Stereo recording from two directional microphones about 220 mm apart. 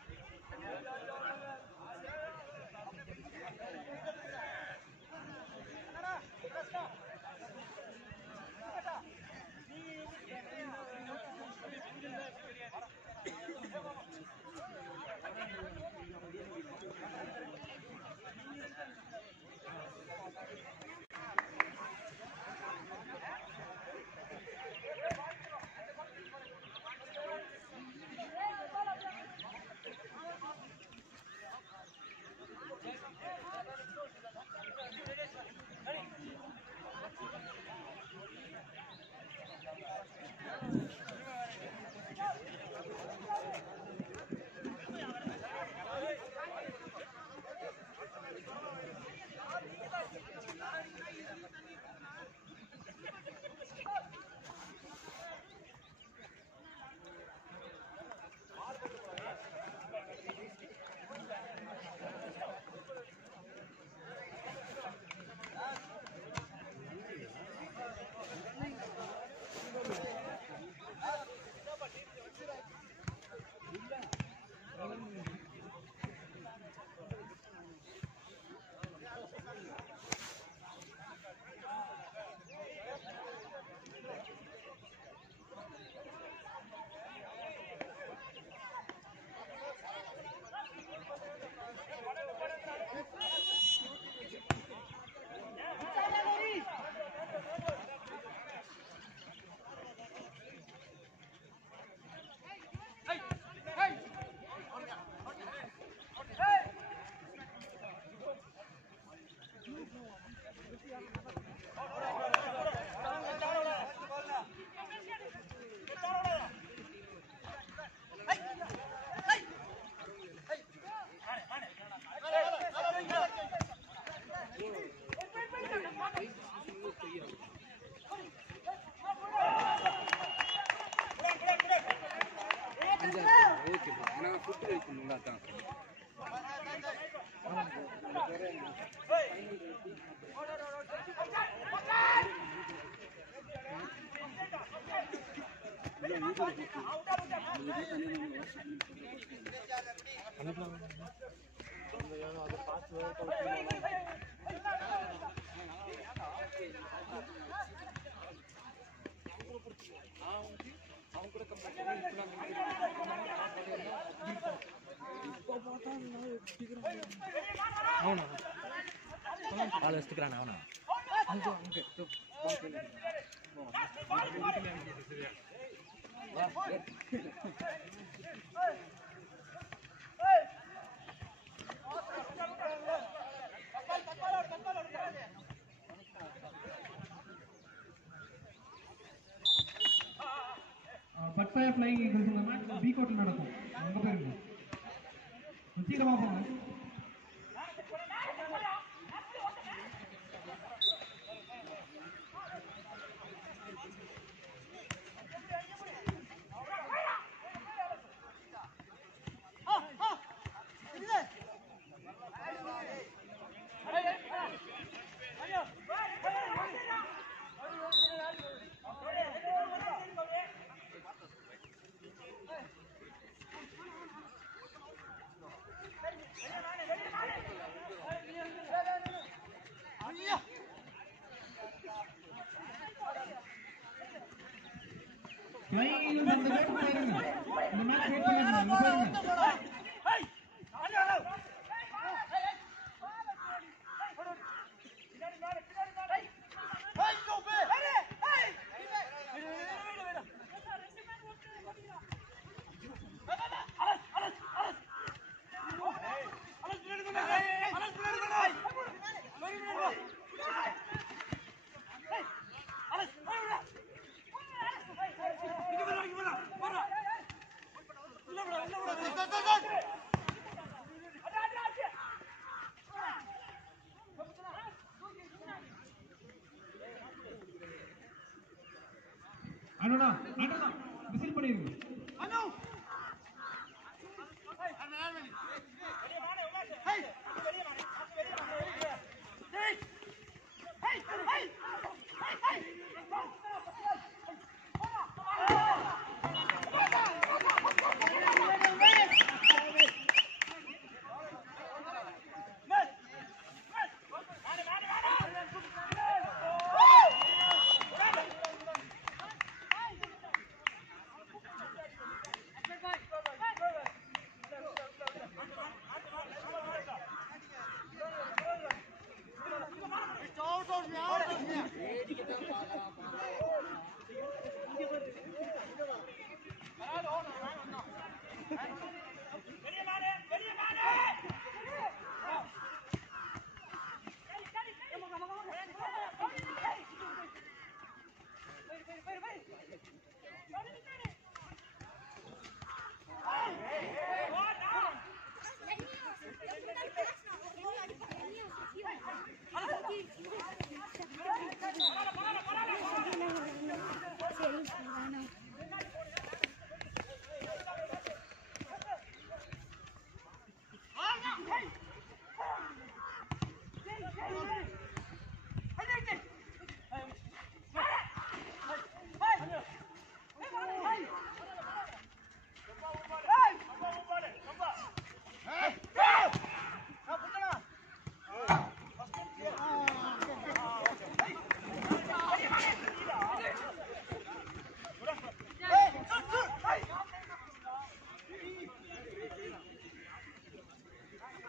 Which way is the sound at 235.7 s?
45° right (ahead or behind).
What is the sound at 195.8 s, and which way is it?
A man's voice, 45° right (ahead or behind).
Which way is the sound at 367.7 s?
10° left (ahead or behind).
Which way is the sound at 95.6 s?
25° left (ahead or behind).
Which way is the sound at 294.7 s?
5° right (ahead or behind).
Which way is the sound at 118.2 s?
Centre (ahead or behind).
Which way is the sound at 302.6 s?
Centre (ahead or behind).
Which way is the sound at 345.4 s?
45° right (ahead or behind).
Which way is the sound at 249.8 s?
Centre (ahead or behind).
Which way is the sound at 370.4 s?
5° left (ahead or behind).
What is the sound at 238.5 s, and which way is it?
A man's voice, 5° right (ahead or behind).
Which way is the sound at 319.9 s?
20° left (ahead or behind).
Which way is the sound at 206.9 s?
10° left (ahead or behind).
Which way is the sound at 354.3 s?
40° right (ahead or behind).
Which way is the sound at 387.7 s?
20° right (ahead or behind).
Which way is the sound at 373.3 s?
5° left (ahead or behind).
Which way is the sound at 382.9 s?
35° left (ahead or behind).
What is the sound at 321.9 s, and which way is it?
Chatter, 40° left (ahead or behind).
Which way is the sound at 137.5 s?
35° right (ahead or behind).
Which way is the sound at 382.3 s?
15° left (ahead or behind).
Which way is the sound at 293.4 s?
Centre (ahead or behind).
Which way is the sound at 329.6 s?
25° left (ahead or behind).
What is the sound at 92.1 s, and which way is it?
Chatter, 10° right (ahead or behind).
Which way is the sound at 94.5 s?
Centre (ahead or behind).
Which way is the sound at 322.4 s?
35° left (ahead or behind).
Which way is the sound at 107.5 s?
35° right (ahead or behind).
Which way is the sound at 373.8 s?
15° right (ahead or behind).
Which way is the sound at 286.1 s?
20° left (ahead or behind).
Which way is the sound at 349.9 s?
40° right (ahead or behind).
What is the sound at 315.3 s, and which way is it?
Chatter, 15° left (ahead or behind).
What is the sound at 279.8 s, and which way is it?
A man's voice, 30° right (ahead or behind).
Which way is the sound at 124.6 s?
45° right (ahead or behind).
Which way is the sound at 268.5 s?
Centre (ahead or behind).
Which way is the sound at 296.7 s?
20° left (ahead or behind).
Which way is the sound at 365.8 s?
Centre (ahead or behind).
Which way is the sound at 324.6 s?
35° left (ahead or behind).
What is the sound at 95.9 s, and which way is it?
Chatter, 40° left (ahead or behind).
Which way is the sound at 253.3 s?
5° left (ahead or behind).